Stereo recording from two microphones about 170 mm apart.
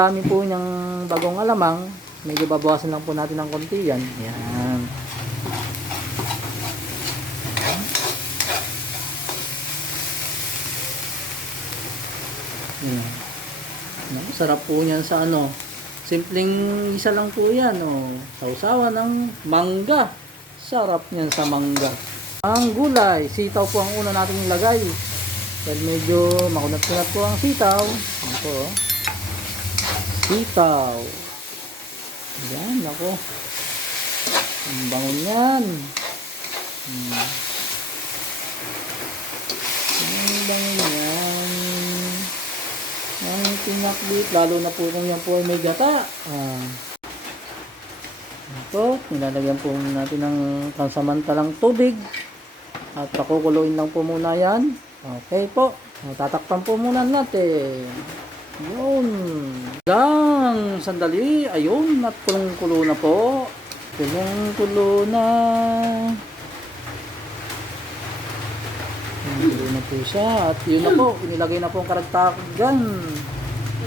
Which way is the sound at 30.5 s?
35° right (ahead or behind).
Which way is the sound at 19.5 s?
35° right (ahead or behind).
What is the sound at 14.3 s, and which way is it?
Speech, 55° right (ahead or behind).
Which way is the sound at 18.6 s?
55° right (ahead or behind).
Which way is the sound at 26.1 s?
20° right (ahead or behind).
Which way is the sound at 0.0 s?
20° right (ahead or behind).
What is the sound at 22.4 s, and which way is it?
Speech, 25° right (ahead or behind).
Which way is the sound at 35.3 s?
25° right (ahead or behind).